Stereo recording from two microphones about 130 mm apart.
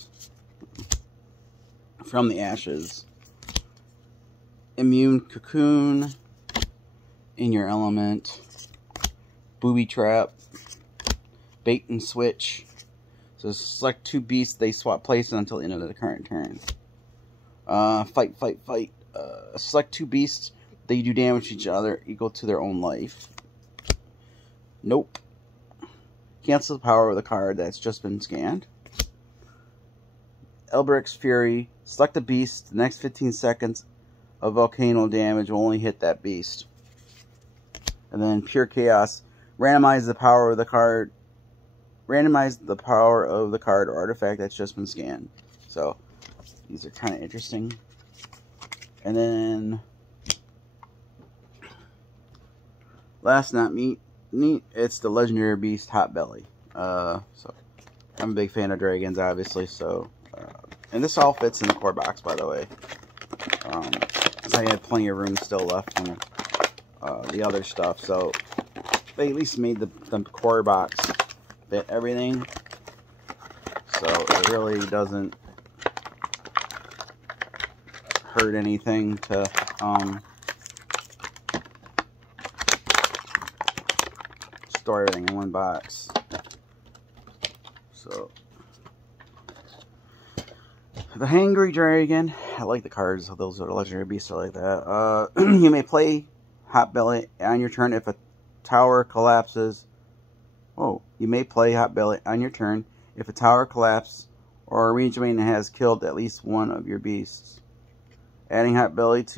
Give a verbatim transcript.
From the Ashes. Immune Cocoon. In Your Element. Booby Trap. Bait and Switch. So select two beasts, they swap places until the end of the current turn. Uh, fight, fight, fight. Uh, select two beasts, they do damage to each other equal to their own life. Nope. Cancel the power of the card that's just been scanned. Elberic's Fury. Select a beast. The next fifteen seconds of volcano damage will only hit that beast. And then Pure Chaos. Randomize the power of the card. Randomize the power of the card or artifact that's just been scanned. So, these are kind of interesting. And then, last not meat, neat, it's the Legendary Beast Hotbelly. Uh, so, I'm a big fan of dragons, obviously. So, uh, and this all fits in the core box, by the way. Um, I had plenty of room still left from uh, the other stuff. So, they at least made the, the core box fit everything, so it really doesn't hurt anything to um, store everything in one box. So the Hangry Dragon, I like the cards, those are legendary beasts like that. Uh, you may play Hotbelly on your turn if a tower collapses. Oh, you may play Hotbelly on your turn if a tower collapses or a region has killed at least one of your beasts. Adding Hotbelly to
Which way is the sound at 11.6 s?
10° left (ahead or behind).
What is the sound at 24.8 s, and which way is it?
Speech, 10° left (ahead or behind).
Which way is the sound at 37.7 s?
40° left (ahead or behind).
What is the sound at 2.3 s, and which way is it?
Speech, 20° left (ahead or behind).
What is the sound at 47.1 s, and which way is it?
Speech, 25° left (ahead or behind).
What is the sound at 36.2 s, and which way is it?
Speech, 40° left (ahead or behind).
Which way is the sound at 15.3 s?
25° left (ahead or behind).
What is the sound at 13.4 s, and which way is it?
Speech, 45° left (ahead or behind).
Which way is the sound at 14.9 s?
15° left (ahead or behind).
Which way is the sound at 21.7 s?
25° left (ahead or behind).